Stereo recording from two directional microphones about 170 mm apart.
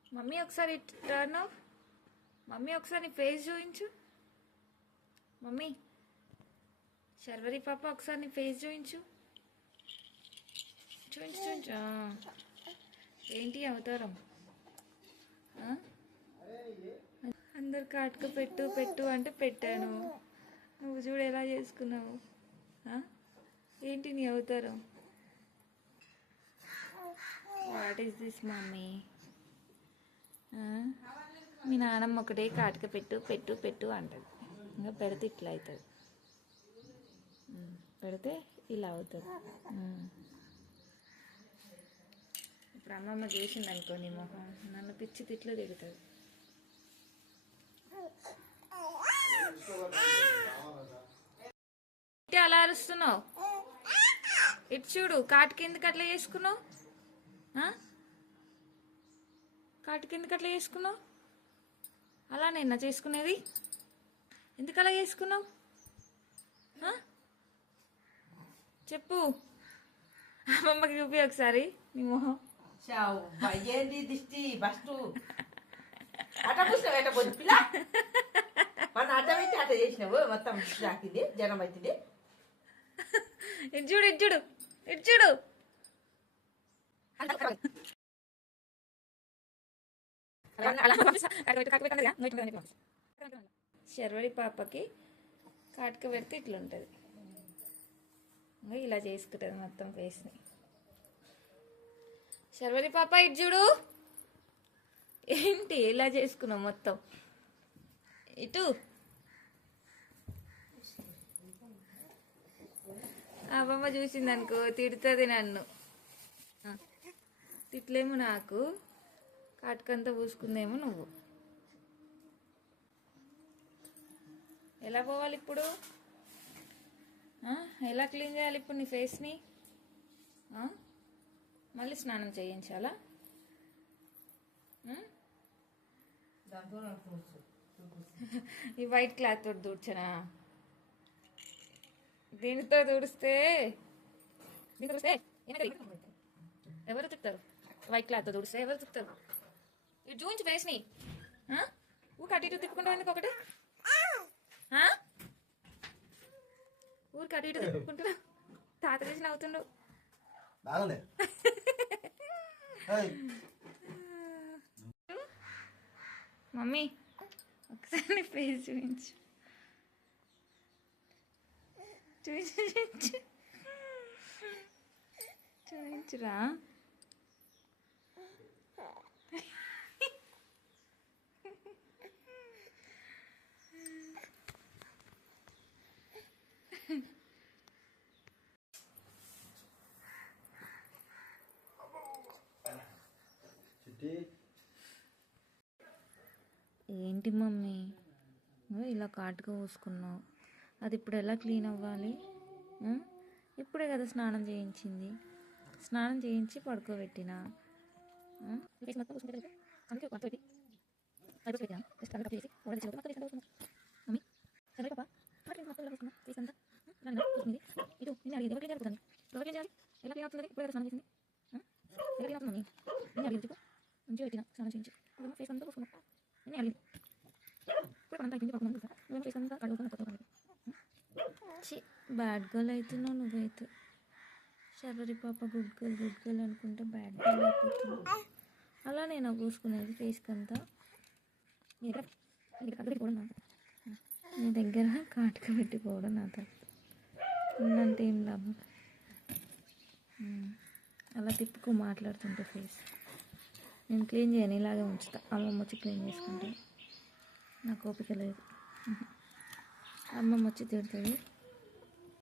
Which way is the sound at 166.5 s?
Centre (ahead or behind).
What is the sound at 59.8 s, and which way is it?
A woman's voice, 40° left (ahead or behind).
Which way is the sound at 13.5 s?
45° left (ahead or behind).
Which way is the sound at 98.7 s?
35° left (ahead or behind).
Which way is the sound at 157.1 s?
50° left (ahead or behind).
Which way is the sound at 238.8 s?
5° right (ahead or behind).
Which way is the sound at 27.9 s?
35° left (ahead or behind).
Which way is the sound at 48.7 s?
20° right (ahead or behind).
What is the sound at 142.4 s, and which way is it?
A woman's voice, 35° left (ahead or behind).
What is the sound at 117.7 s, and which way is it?
Speech, 55° left (ahead or behind).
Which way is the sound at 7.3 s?
55° left (ahead or behind).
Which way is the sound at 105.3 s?
40° left (ahead or behind).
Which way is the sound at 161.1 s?
45° left (ahead or behind).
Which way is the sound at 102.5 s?
35° left (ahead or behind).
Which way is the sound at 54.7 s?
50° left (ahead or behind).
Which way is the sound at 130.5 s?
45° left (ahead or behind).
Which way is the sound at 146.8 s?
40° left (ahead or behind).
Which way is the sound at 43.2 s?
60° left (ahead or behind).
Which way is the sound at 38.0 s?
30° left (ahead or behind).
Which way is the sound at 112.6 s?
25° right (ahead or behind).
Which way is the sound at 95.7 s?
30° left (ahead or behind).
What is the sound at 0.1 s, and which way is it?
A woman's voice, 55° left (ahead or behind).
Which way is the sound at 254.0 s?
10° right (ahead or behind).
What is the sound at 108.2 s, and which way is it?
Speech, 40° left (ahead or behind).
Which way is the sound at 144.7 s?
30° left (ahead or behind).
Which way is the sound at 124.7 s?
40° left (ahead or behind).